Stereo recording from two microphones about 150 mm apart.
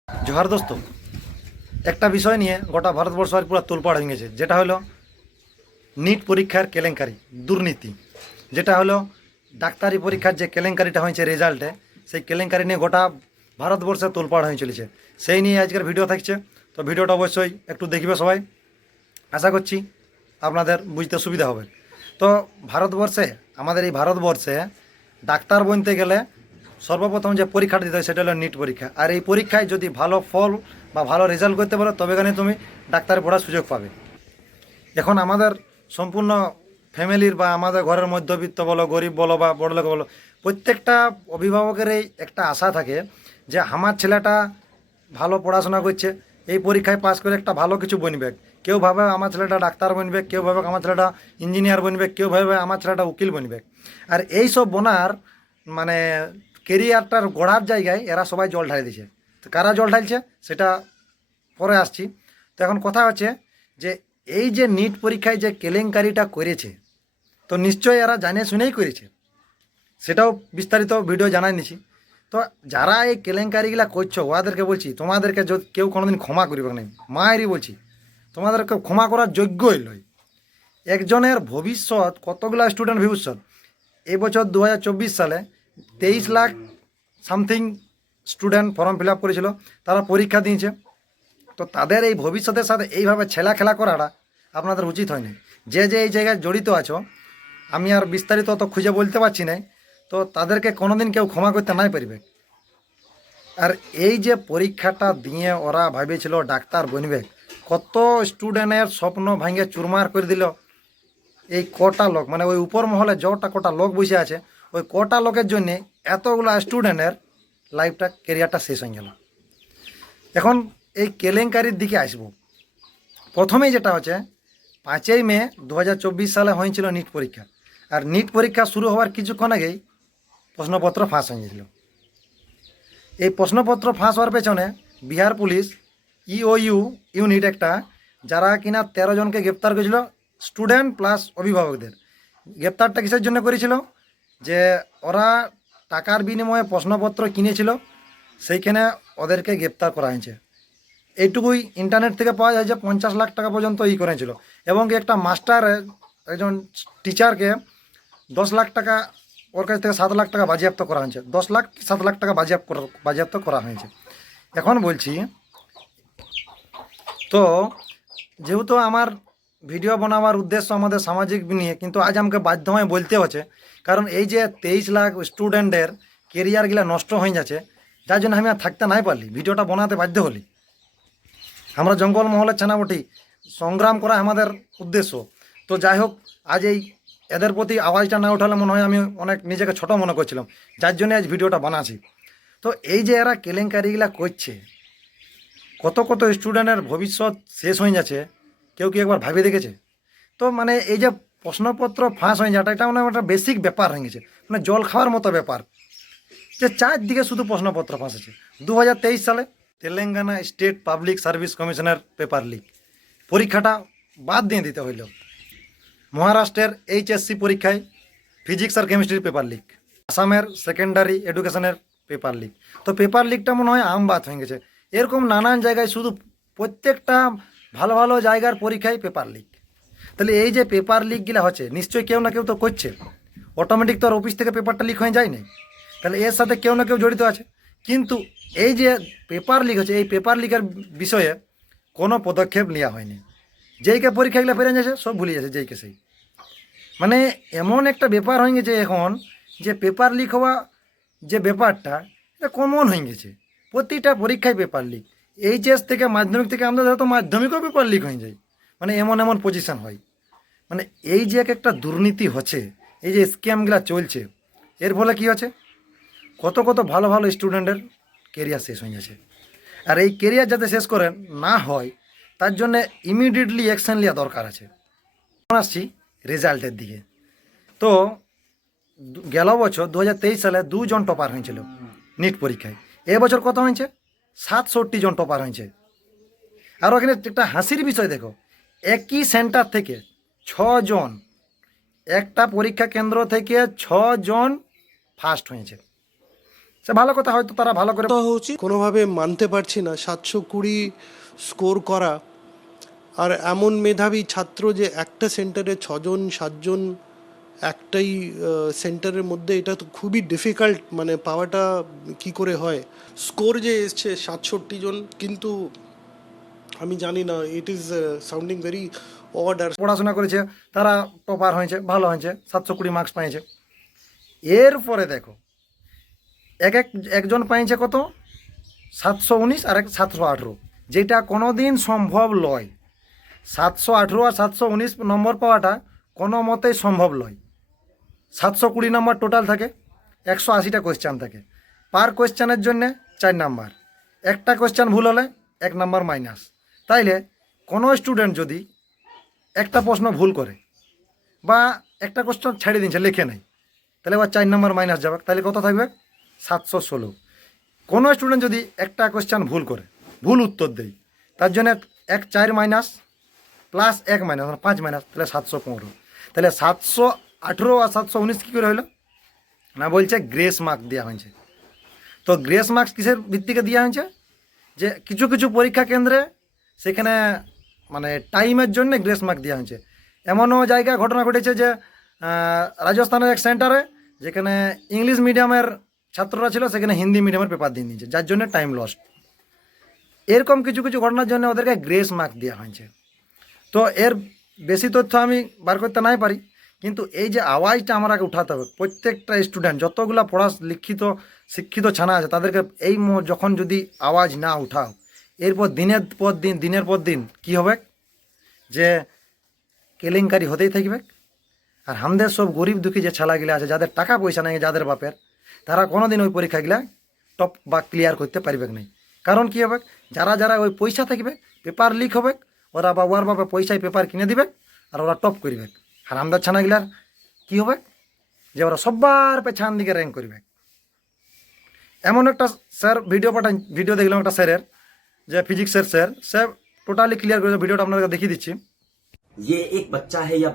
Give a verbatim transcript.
জোহার দোস্ত, একটা বিষয় নিয়ে গোটা ভারতবর্ষ আর পুরো তোলপাড় হয়ে গেছে, যেটা হলো নিট পরীক্ষার কেলেঙ্কারি, দুর্নীতি। যেটা হলো ডাক্তারি পরীক্ষার যে কেলেঙ্কারিটা হয়েছে রেজাল্টে, সেই কেলেঙ্কারি নিয়ে গোটা ভারতবর্ষে তোলপাড় হয়ে চলেছে। সেই নিয়ে আজকের ভিডিও থাকছে, তো ভিডিওটা অবশ্যই একটু দেখবে সবাই, আশা করছি আপনাদের বুঝতে সুবিধা হবে। তো ভারতবর্ষে, আমাদের এই ভারতবর্ষে ডাক্তার বনতে গেলে সর্বপ্রথম যে পরীক্ষাটা দিতে হয় সেটা হলো নিট পরীক্ষা। আর এই পরীক্ষায় যদি ভালো ফল বা ভালো রেজাল্ট করতে পারো তবে এখানে তুমি ডাক্তার পড়ার সুযোগ পাবে। এখন আমাদের সম্পূর্ণ ফ্যামিলির বা আমাদের ঘরের মধ্যবিত্ত বলো, গরিব বলো বা বড়লোক বলো, প্রত্যেকটা অভিভাবকেরই একটা আশা থাকে যে আমার ছেলেটা ভালো পড়াশোনা করছে, এই পরীক্ষায় পাস করে একটা ভালো কিছু বনবে। কেউ ভাবে আমার ছেলেটা ডাক্তার বনবে, কেউ ভাবে আমার ছেলেটা ইঞ্জিনিয়ার বনবে, কেউ ভাবে আমার ছেলেটা উকিল বনবে। আর এই সব বোনার মানে কেরিয়ারটার গড়ার জায়গায় এরা সবাই জল ঢালে দিচ্ছে। তো কারা জল ঢালছে সেটা পরে আসছি। তো এখন কথা হচ্ছে যে এই যে নিট পরীক্ষায় যে কেলেঙ্কারিটা করেছে, তো নিশ্চয়ই এরা জানিয়ে শুনেই করেছে, সেটাও বিস্তারিত ভিডিও জানাই নিছি। তো যারা এই কেলেঙ্কারিগুলা করছো ওদেরকে বলছি, তোমাদেরকে যদি কেউ কোনোদিন ক্ষমা করিবে না, মায়েরই বলছি, তোমাদেরকে ক্ষমা করার যোগ্যই নয়। একজনের ভবিষ্যৎ, কতগুলো স্টুডেন্ট ভবিষ্যৎ, এবছর দু হাজার চব্বিশ সালে তেইশ lakh something student form fill up করেছিল, তারা পরীক্ষা দিয়েছে। তো তাদের এই ভবিষ্যতের সাথে এইভাবে ছেলা খেলা করাটা আপনাদের উচিত হয়নি। যে যে এই জায়গায় জড়িত আছো, আমি আর বিস্তারিত অত খুঁজে বলতে পারছি না, তো তাদেরকে কোনোদিন কেউ ক্ষমা করতে নাই পারবে। আর এই যে পরীক্ষাটা দিয়ে ওরা ভাবেছিল ডাক্তার বনবে, কত স্টুডেন্টের স্বপ্ন ভাঙে চুরমার করে দিল এই কটা লোক, মানে ওই উপর মহলে যটা কটা লোক বসে আছে, ওই কটা লোকের জন্যে এতগুলো স্টুডেন্টের লাইফটা, কেরিয়ারটা শেষ হয়ে গেল। এখন এই কেলেঙ্কারির দিকে আসবো। প্রথমেই যেটা হচ্ছে, পাঁচই মে দু হাজার চব্বিশ সালে হয়েছিল নিট পরীক্ষা। আর নিট পরীক্ষা শুরু হওয়ার কিছুক্ষণ আগেই প্রশ্নপত্র ফাঁস হয়ে গেছিল। এই প্রশ্নপত্র ফাঁস হওয়ার পেছনে বিহার পুলিশ ইওইউ ইউনিট একটা, যারা কিনা তেরো জনকে গ্রেপ্তার করেছিল, স্টুডেন্ট প্লাস অভিভাবকদের। গ্রেপ্তারটা কিসের জন্য করেছিল? যে ওরা টাকার বিনিময়ে প্রশ্নপত্র কিনেছিল, সেইখানে ওদেরকে গ্রেপ্তার করা হয়েছে। এইটুকুই ইন্টারনেট থেকে পাওয়া যায় যে পঞ্চাশ লাখ টাকা পর্যন্ত ই করেছিল। এবং একটা মাস্টার, একজন টিচারকে দশ লাখ টাকা, ওর কাছ থেকে সাত লাখ টাকা বাজেয়াপ্ত করা হয়েছে। দশ লাখ কি সাত লাখ টাকা বাজেয়াপ্ত বাজেয়াপ্ত করা হয়েছে। এখন বলছি, তো যেহেতু আমার ভিডিও বানাবার উদ্দেশ্য আমাদের সামাজিক নিয়ে, কিন্তু আজ আমাকে বাধ্য হয়ে বলতে হচ্ছে, কারণ এই যে তেইশ লাখ স্টুডেন্টের কেরিয়ারগুলা নষ্ট হয়ে যাচ্ছে, যার জন্য আমি আর থাকতে নাই পারলি, ভিডিওটা বানাতে বাধ্য হলি। আমরা জঙ্গল মহলের ছানাবটি, সংগ্রাম করা আমাদের উদ্দেশ্য। তো যাই হোক, আজ এই এদের প্রতি আওয়াজটা না উঠালে মনে হয় আমি অনেক নিজেকে ছোট মনে করছিলাম, যার জন্য আজ ভিডিওটা বানাচ্ছি। তো এই যে এরা কেলেঙ্কারিগুলা করছে, কত কত স্টুডেন্টের ভবিষ্যৎ শেষ হয়ে যাচ্ছে, কেউ কি একবার ভাবে দেখেছে? তো মানে এই যে প্রশ্নপত্র ফাঁস হয়ে যাওয়াটা, এটা মানে একটা বেসিক ব্যাপার হয়ে গেছে, মানে জল খাওয়ার মতো ব্যাপার, যে চারদিকে শুধু প্রশ্নপত্র ফাঁস আছে। দু হাজার তেইশ সালে তেলেঙ্গানা স্টেট পাবলিক সার্ভিস কমিশনের পেপার লিক, পরীক্ষাটা বাদ দিয়ে দিতে হইল। মহারাষ্ট্রের এইচএসসি পরীক্ষায় ফিজিক্স আর কেমিস্ট্রির পেপার লিক, আসামের সেকেন্ডারি এডুকেশনের পেপার লিক। তো পেপার লিকটা মনে হয় আম বাত হয়ে গেছে। এরকম নানান জায়গায় শুধু প্রত্যেকটা ভালো ভালো জায়গার পরীক্ষায় পেপার লিক। তাহলে এই যে পেপার লিকগুলো হচ্ছে নিশ্চয়ই কেউ না কেউ তো করছে, অটোমেটিক তো আর অফিস থেকে পেপারটা লিক হয়ে যায় না, তাহলে এর সাথে কেউ না কেউ জড়িত আছে। কিন্তু এই যে পেপার লিক হচ্ছে এই পেপার লিকের বিষয়ে কোনো পদক্ষেপ নেওয়া হয়নি। যেইকে পরীক্ষাগুলো ফেরে যাচ্ছে সব ভুলে যাচ্ছে যেইকে সেই, মানে এমন একটা ব্যাপার হয়ে গেছে এখন যে পেপার লিক হওয়া যে ব্যাপারটা এটা কমন হয়ে গেছে। প্রতিটা পরীক্ষায় পেপার লিক, এইচএস থেকে মাধ্যমিক থেকে আমরা তো মাধ্যমিকও পেপার লিক হয়ে যায়, মানে এমন এমন পজিশন হয়। মানে এই যে এক একটা দুর্নীতি হচ্ছে, এই যে স্ক্যামগুলো চলছে, এর ফলে কী হচ্ছে কত কত ভালো ভালো স্টুডেন্টের কেরিয়ার শেষ হয়ে যাচ্ছে। আর এই কেরিয়ার যাতে শেষ করে না হয় তার জন্যে ইমিডিয়েটলি অ্যাকশান নেওয়া দরকার আছে। আসছি রেজাল্টের দিকে। তো গেল বছর দু হাজার তেইশ সালে দুজন টপার হয়েছিল নিট পরীক্ষায়, এবছর কত হয়েছে সাতষট্টি জন টপার হয়েছে। আর ওখানে একটা হাসির বিষয় দেখো, একই সেন্টার থেকে ছজন, একটা পরীক্ষা কেন্দ্র থেকে ছজন ফার্স্ট হয়েছে। সে ভালো কথা, হয়তো তারা ভালো করে হচ্ছে কোনোভাবে মানতে পারছি না সাতশো কুড়ি স্কোর করা, আর এমন মেধাবী ছাত্র যে একটা সেন্টারে ছজন সাতজন একটাই সেন্টারের মধ্যে, এটা তো খুবই ডিফিকাল্ট, মানে পাওয়াটা কি করে হয়। স্কোর যে এসছে সাতষট্টি জন, কিন্তু আমি জানি না, it is sounding very odd. আর পড়াশোনা করেছে তারা টপার হয়েছে, ভালো হয়েছে, সাতশো কুড়ি মার্কস পেয়েছে। এরপরে দেখো এক এক একজন পাইছে কত সাতশো উনিশ আর এক সাতশো আঠেরো, যেটা কোনো দিন সম্ভব নয়। সাতশো আঠেরো আর সাতশো উনিশ নম্বর পাওয়াটা কোনো মতেই সম্ভব নয়। সাতশো কুড়ি নম্বর টোটাল থাকে, একশো আশিটা কোয়েশ্চান থাকে, পার কোয়েশ্চানের জন্যে চার নাম্বার, একটা কোয়েশ্চান ভুল হলে এক নাম্বার মাইনাস। তাইলে কোনো স্টুডেন্ট যদি একটা প্রশ্ন ভুল করে বা একটা কোয়েশ্চন ছেড়ে দিচ্ছে লেখে নেই, তাহলে আবার চার নাম্বার মাইনাস যাবে, তাহলে কত থাকবে সাতশো ষোলো। কোনো স্টুডেন্ট যদি একটা কোয়েশ্চান ভুল করে, ভুল উত্তর দেয়, তার জন্য এক চার মাইনাস প্লাস এক মাইনাস মানে পাঁচ মাইনাস, তাহলে সাতশো পনেরো। তাহলে সাতশো আঠেরো আর সাতশো উনিশ কী করে হলো না, বলছে গ্রেস মার্ক দেওয়া হয়েছে। তো গ্রেস মার্কস কিসের ভিত্তিকে দেওয়া হয়েছে, যে কিছু কিছু পরীক্ষা কেন্দ্রে সেখানে মানে টাইমের জন্য গ্রেস মার্ক দেওয়া হয়েছে। এমনও জায়গায় ঘটনা ঘটেছে যে রাজস্থানের এক সেন্টারে যেখানে ইংলিশ মিডিয়ামের ছাত্ররা ছিল, সেখানে হিন্দি মিডিয়ামের পেপার দিয়ে নিয়েছে, যার জন্য টাইম লস্ট। এরকম কিছু কিছু ঘটনার জন্য ওদেরকে গ্রেস মার্ক দেওয়া হয়েছে। তো এর বেশি তথ্য আমি বার করতে নাই পারি, কিন্তু এই যে আওয়াজটা আমাকে উঠাতে হবে। প্রত্যেকটা স্টুডেন্ট যতগুলো পড়া লিখিত শিক্ষিত ছানা আছে তাদেরকে এই যখন যদি আওয়াজ না উঠাও, এরপর দিনের পর দিন দিনের পর দিন কি হবে, যে কেলেঙ্কারি হতেই থাকবে। আর আমাদের সব গরিব দুঃখী যে ছেলেগুলো আছে, যাদের টাকা পয়সা নেই, যাদের বাপের, তারা কোনো দিন ওই পরীক্ষাগুলা টপ বা ক্লিয়ার করতে পারবে না। কারণ কী হবে, যারা যারা ওই পয়সা থাকবে, পেপার লিক হবে, ওরা বা ওর বাপে পয়সায় পেপার কিনে দিবে আর ওরা টপ করবে। আর আমাদের ছানাগুলার কী হবে, যে ওরা সবার পেছান দিকে র্যাঙ্ক করবে। এমন একটা স্যার ভিডিও পাঠান, ভিডিও দেখলাম একটা স্যারের, যে ফিজিক্সের স্যার, স্যার টোটালি ক্লিয়ার করে ভিডিওটা আপনাদের দেখিয়ে দিচ্ছি। ये एक बच्चा है या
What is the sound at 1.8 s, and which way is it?
A man's voice, 5° right (ahead or behind).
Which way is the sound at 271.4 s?
10° right (ahead or behind).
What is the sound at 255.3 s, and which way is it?
Speech, 10° right (ahead or behind).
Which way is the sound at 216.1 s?
5° right (ahead or behind).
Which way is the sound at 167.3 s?
5° right (ahead or behind).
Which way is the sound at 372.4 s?
5° right (ahead or behind).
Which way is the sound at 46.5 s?
10° right (ahead or behind).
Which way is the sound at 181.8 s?
5° right (ahead or behind).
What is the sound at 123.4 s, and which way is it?
Speech, 5° right (ahead or behind).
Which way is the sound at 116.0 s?
10° right (ahead or behind).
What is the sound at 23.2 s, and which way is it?
A man's voice, 5° right (ahead or behind).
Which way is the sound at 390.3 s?
5° right (ahead or behind).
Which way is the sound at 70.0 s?
10° right (ahead or behind).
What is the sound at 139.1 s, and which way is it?
Speech, 5° right (ahead or behind).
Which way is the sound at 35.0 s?
5° right (ahead or behind).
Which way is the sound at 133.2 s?
10° right (ahead or behind).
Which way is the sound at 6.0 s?
5° right (ahead or behind).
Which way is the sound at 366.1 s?
5° right (ahead or behind).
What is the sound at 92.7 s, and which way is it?
Speech, 5° right (ahead or behind).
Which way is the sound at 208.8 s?
5° right (ahead or behind).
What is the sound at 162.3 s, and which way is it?
Speech, 5° right (ahead or behind).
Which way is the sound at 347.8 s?
5° right (ahead or behind).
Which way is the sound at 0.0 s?
5° right (ahead or behind).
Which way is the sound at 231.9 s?
5° right (ahead or behind).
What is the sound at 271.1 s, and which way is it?
Speech, 10° left (ahead or behind).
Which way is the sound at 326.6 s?
5° right (ahead or behind).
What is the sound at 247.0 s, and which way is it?
Speech, 10° right (ahead or behind).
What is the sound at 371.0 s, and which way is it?
A man's voice, 5° right (ahead or behind).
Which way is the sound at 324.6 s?
10° right (ahead or behind).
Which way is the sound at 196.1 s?
10° right (ahead or behind).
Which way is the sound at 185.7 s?
10° right (ahead or behind).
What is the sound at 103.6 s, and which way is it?
Speech, 5° right (ahead or behind).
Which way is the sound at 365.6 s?
10° left (ahead or behind).